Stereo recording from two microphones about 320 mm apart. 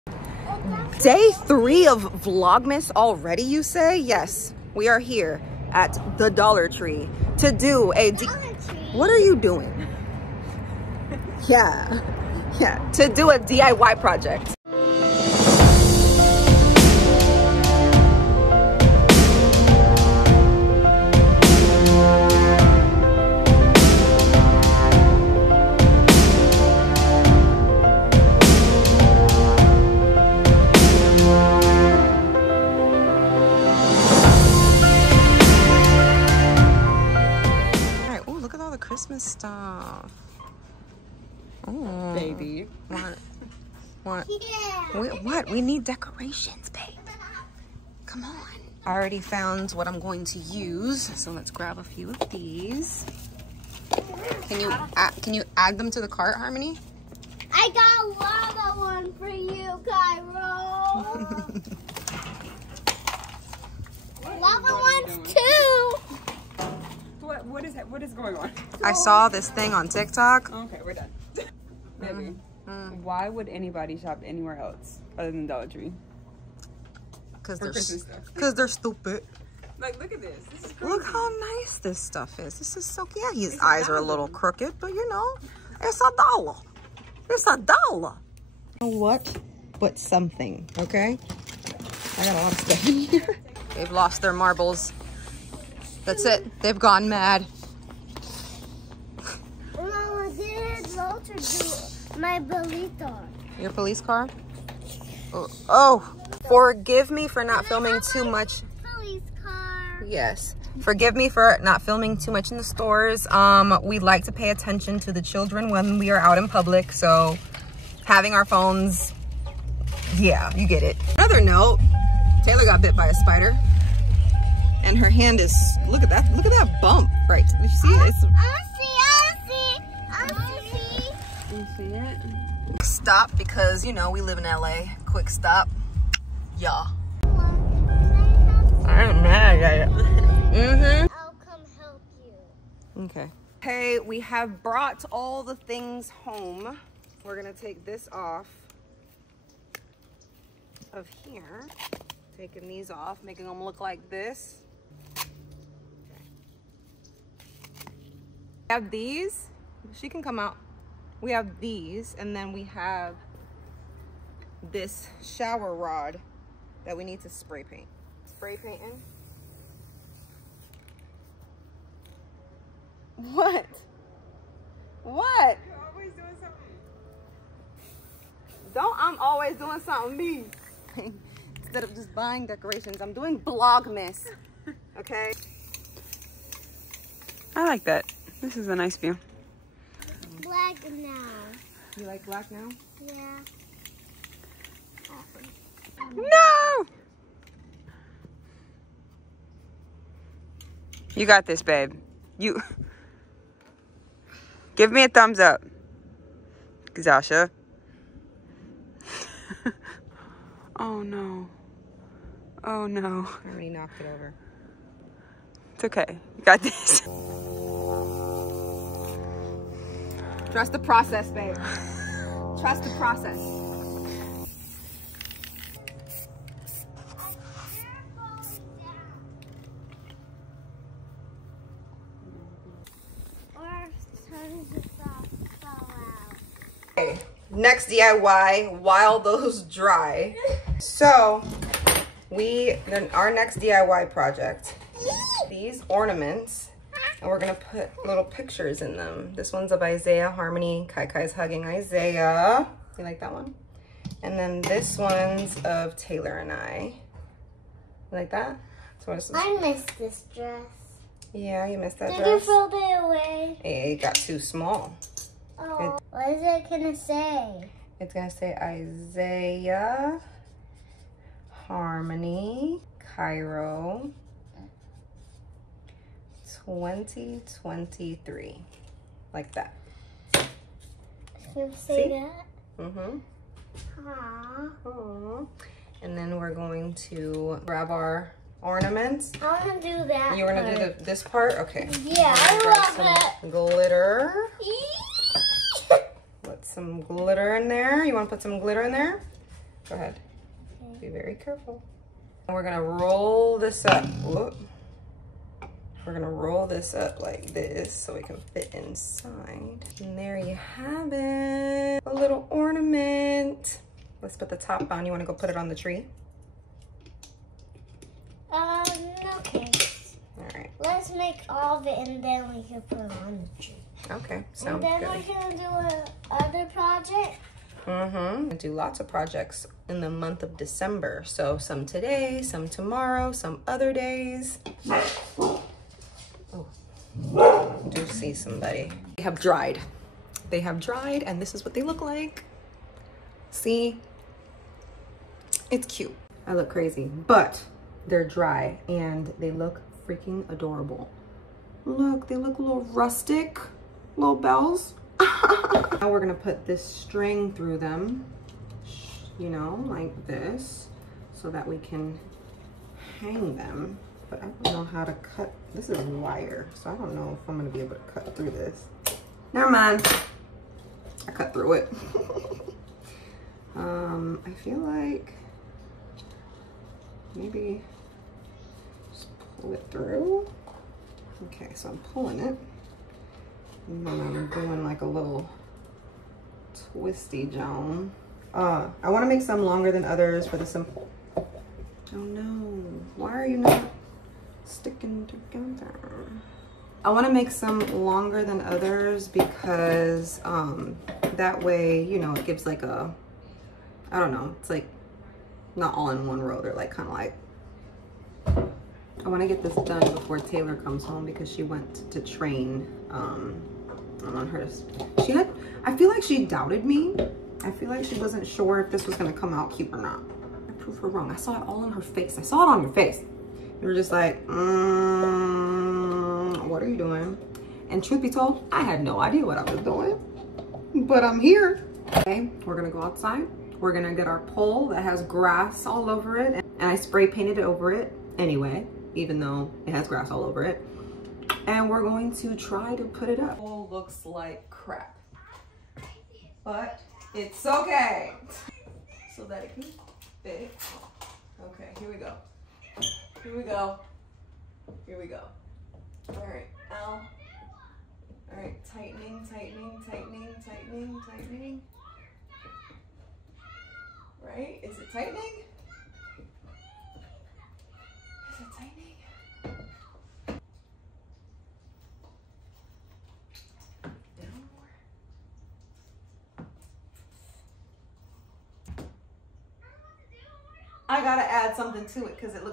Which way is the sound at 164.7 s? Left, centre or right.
Centre.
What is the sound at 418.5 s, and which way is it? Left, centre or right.
A woman's voice, centre.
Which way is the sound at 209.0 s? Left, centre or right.
Centre.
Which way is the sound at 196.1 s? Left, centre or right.
Centre.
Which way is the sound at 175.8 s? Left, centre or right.
Left.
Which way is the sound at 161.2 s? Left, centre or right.
Centre.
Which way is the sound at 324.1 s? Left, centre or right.
Centre.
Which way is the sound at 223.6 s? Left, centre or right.
Left.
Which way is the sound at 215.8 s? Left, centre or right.
Centre.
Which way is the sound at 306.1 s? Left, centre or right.
Centre.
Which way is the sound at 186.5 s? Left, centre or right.
Centre.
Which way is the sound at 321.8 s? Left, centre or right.
Right.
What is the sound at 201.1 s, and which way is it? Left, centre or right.
Speech, centre.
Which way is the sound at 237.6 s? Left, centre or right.
Centre.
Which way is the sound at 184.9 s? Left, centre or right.
Centre.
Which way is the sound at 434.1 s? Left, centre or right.
Centre.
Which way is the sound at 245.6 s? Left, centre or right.
Centre.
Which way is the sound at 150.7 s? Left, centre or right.
Centre.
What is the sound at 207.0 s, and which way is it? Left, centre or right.
Speech, centre.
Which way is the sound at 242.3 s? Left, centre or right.
Centre.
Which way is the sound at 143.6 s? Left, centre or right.
Centre.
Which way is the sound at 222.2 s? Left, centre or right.
Centre.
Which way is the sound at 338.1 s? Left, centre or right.
Centre.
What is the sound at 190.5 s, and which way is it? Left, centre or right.
A child's voice, right.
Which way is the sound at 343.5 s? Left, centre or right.
Centre.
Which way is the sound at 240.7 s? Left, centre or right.
Centre.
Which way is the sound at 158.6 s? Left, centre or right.
Centre.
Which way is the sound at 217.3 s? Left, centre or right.
Left.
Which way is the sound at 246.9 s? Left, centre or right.
Centre.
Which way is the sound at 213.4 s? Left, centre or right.
Left.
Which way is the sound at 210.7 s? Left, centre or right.
Centre.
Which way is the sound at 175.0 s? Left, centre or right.
Centre.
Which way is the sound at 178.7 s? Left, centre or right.
Centre.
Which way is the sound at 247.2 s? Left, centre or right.
Centre.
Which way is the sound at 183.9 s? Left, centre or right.
Centre.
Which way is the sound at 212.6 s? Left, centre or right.
Centre.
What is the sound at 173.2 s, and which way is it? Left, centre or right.
Speech, centre.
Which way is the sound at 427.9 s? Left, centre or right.
Centre.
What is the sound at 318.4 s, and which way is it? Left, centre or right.
Hands, centre.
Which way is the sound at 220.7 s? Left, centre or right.
Centre.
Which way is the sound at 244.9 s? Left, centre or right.
Centre.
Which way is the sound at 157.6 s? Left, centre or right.
Centre.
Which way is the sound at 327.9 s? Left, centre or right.
Centre.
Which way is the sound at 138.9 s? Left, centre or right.
Centre.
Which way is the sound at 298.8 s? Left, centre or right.
Centre.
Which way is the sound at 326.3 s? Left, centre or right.
Centre.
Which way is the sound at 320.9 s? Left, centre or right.
Right.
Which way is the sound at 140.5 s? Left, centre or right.
Centre.